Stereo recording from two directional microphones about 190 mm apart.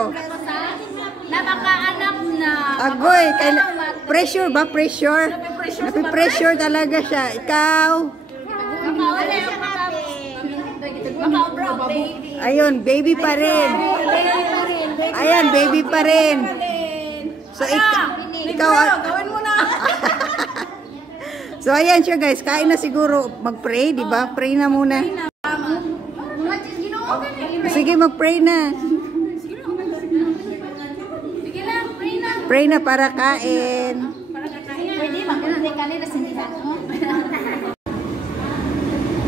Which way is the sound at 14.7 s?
20° left (ahead or behind).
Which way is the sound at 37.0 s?
15° left (ahead or behind).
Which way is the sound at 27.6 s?
10° right (ahead or behind).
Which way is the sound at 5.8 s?
Centre (ahead or behind).